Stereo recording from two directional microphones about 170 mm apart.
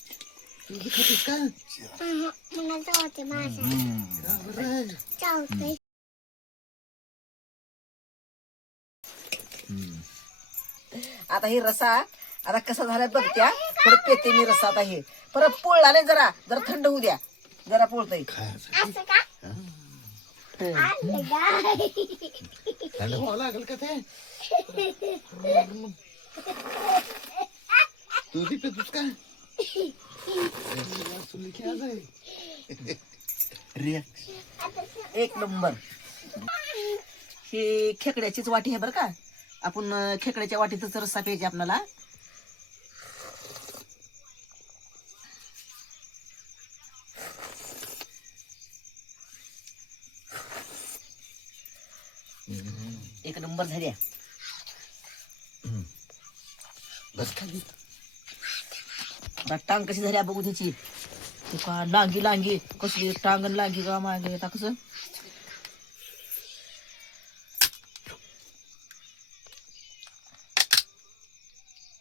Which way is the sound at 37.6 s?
5° right (ahead or behind).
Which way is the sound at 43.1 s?
25° right (ahead or behind).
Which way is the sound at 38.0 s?
25° right (ahead or behind).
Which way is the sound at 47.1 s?
30° right (ahead or behind).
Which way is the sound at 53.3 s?
15° right (ahead or behind).